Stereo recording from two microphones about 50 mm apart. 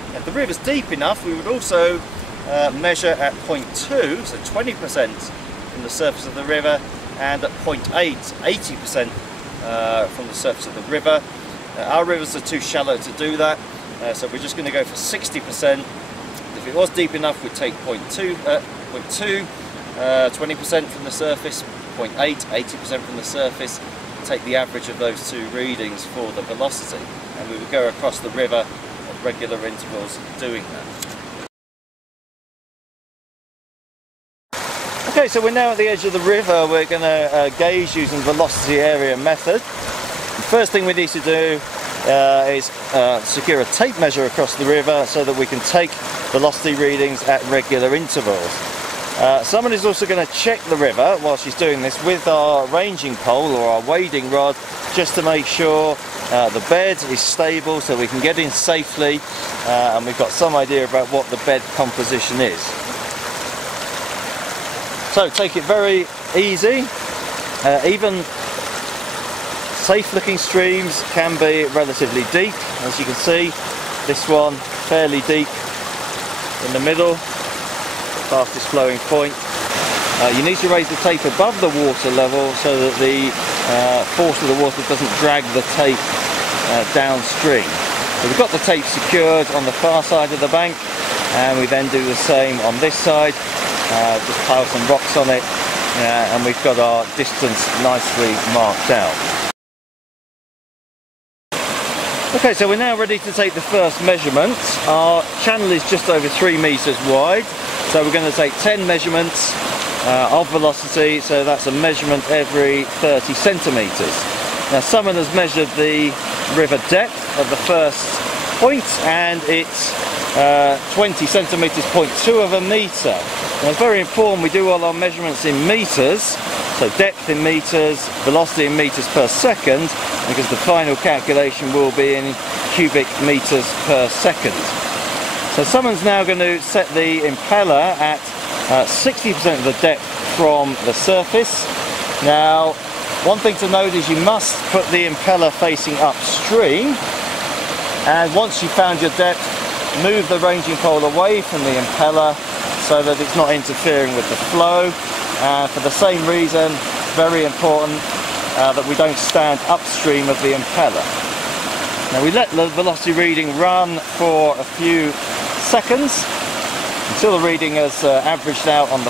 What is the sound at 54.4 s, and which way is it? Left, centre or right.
Speech, right.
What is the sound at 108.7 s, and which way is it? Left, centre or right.
Speech, left.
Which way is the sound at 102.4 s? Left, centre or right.
Left.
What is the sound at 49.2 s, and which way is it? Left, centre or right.
Speech, centre.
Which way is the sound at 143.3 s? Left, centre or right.
Left.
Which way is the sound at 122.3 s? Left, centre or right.
Left.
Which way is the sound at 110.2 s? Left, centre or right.
Left.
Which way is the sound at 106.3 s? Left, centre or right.
Left.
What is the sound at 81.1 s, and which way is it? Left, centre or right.
Speech, left.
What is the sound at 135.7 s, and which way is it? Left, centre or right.
Speech, left.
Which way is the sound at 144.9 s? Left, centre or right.
Left.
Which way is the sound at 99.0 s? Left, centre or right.
Centre.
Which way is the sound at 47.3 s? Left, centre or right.
Right.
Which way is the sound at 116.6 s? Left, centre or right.
Left.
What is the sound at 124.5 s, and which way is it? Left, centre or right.
Speech, left.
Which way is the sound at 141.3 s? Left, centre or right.
Left.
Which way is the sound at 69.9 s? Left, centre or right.
Right.